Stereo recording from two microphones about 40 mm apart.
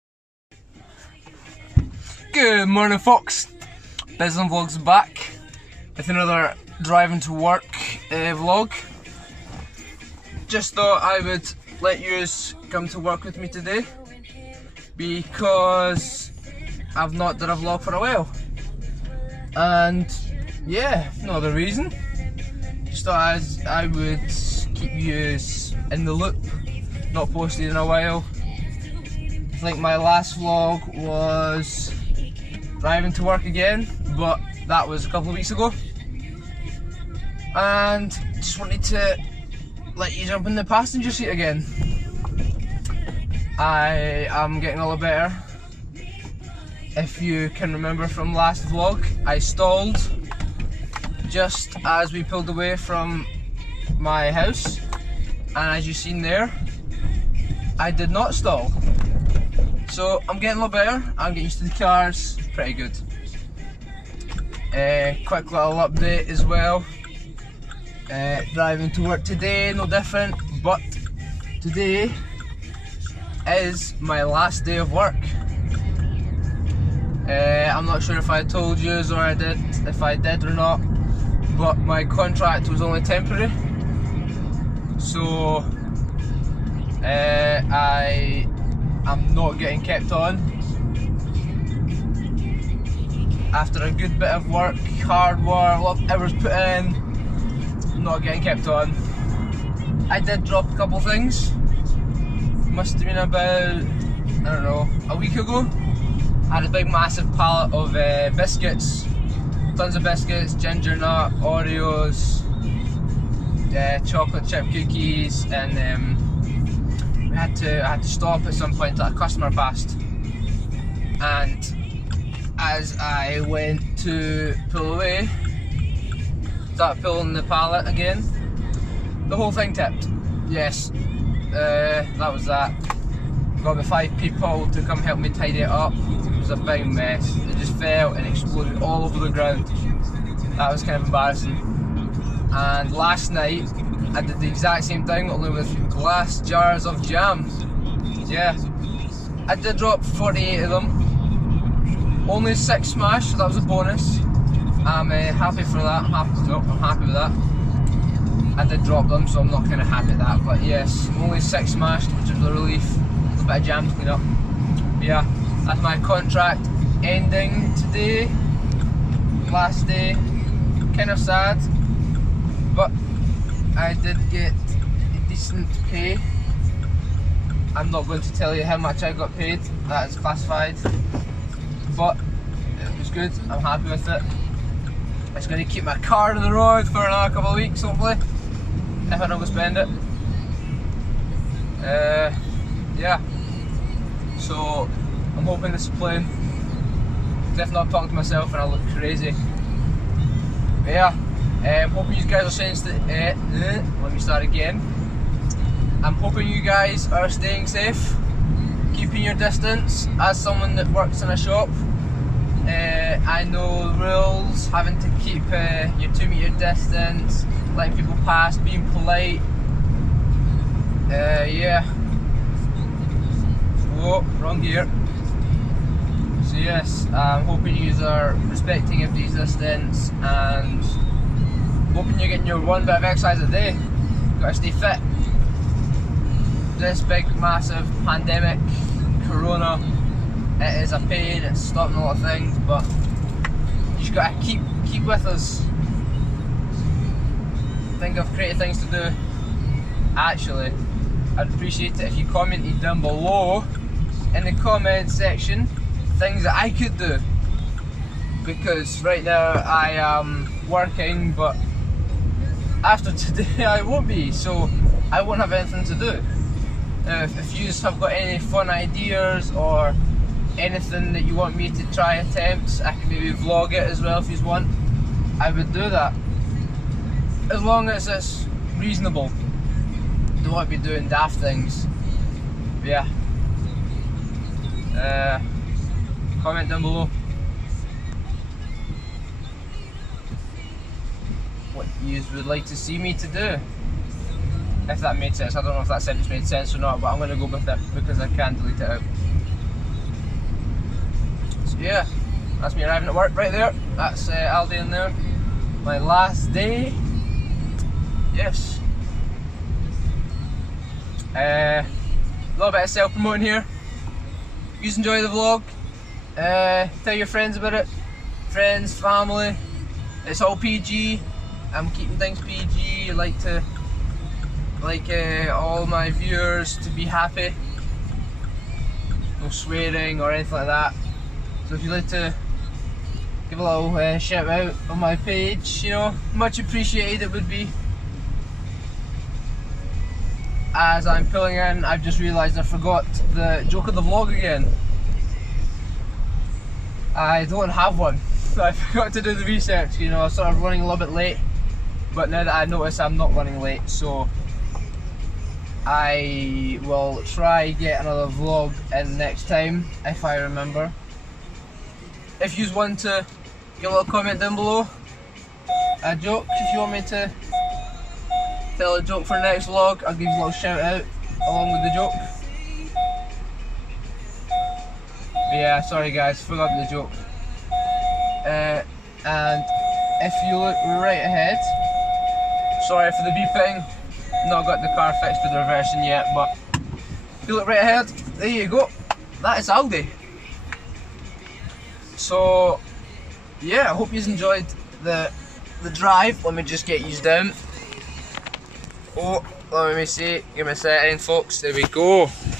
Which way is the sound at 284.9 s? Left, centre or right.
Centre.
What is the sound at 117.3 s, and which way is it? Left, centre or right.
Speech, centre.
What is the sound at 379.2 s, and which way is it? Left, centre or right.
Speech, centre.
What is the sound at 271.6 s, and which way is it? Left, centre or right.
Speech, centre.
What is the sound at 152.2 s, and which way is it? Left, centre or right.
Speech, centre.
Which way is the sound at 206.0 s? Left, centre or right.
Centre.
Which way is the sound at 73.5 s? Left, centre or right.
Centre.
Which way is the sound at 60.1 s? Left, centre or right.
Centre.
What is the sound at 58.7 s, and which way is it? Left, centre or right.
Mechanisms, centre.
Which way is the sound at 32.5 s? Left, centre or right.
Centre.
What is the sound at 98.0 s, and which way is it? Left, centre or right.
Speech, centre.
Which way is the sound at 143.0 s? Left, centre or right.
Centre.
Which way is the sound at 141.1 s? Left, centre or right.
Centre.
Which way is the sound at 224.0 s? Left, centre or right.
Centre.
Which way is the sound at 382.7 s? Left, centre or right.
Centre.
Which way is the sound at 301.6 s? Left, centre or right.
Centre.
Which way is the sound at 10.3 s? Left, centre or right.
Centre.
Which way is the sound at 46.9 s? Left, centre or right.
Centre.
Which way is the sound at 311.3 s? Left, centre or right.
Centre.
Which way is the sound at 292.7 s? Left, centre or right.
Centre.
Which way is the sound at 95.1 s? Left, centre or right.
Centre.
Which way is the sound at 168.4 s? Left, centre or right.
Centre.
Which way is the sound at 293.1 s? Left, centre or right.
Centre.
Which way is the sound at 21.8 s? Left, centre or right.
Centre.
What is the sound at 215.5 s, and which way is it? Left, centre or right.
Speech, centre.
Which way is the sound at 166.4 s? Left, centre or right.
Centre.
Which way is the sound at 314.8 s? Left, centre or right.
Centre.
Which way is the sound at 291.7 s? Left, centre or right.
Centre.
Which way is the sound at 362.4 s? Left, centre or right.
Centre.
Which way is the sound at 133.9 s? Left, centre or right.
Centre.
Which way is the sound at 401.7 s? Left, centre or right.
Centre.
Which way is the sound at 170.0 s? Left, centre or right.
Centre.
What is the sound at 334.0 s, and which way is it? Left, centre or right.
Speech, centre.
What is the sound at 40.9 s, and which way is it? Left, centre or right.
Music, centre.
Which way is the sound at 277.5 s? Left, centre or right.
Centre.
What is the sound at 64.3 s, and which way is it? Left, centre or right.
Speech, centre.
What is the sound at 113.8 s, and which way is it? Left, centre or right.
Speech, centre.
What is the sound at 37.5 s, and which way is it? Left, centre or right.
Speech, centre.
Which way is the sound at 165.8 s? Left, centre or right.
Centre.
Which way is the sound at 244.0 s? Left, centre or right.
Centre.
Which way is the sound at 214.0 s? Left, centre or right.
Centre.